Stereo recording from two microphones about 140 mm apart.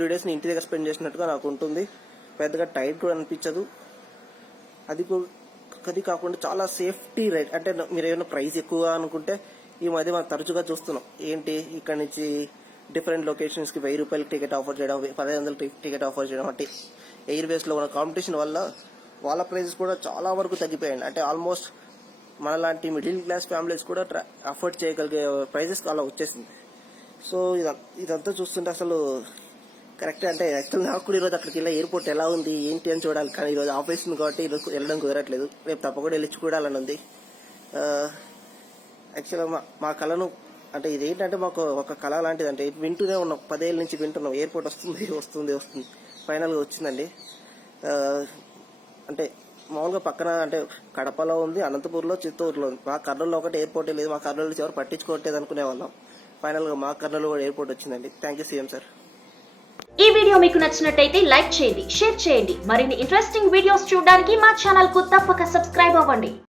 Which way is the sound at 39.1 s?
10° right (ahead or behind).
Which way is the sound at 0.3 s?
10° right (ahead or behind).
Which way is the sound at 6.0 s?
10° right (ahead or behind).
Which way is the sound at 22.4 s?
15° right (ahead or behind).